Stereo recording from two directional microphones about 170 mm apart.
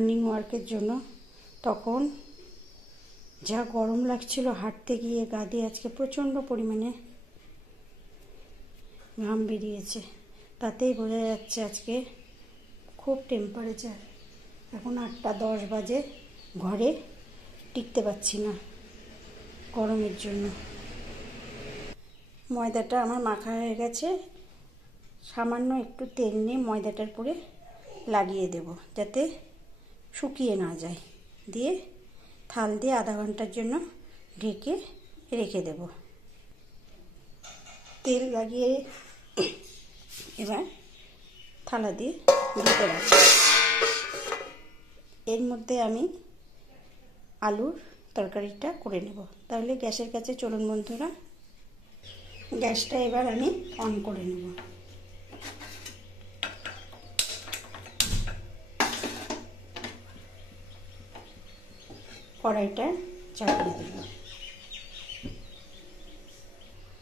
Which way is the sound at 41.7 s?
5° right (ahead or behind).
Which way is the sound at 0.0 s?
5° right (ahead or behind).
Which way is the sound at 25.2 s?
5° right (ahead or behind).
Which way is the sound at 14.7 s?
20° right (ahead or behind).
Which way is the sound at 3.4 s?
5° right (ahead or behind).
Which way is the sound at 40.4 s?
15° right (ahead or behind).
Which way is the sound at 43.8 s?
10° left (ahead or behind).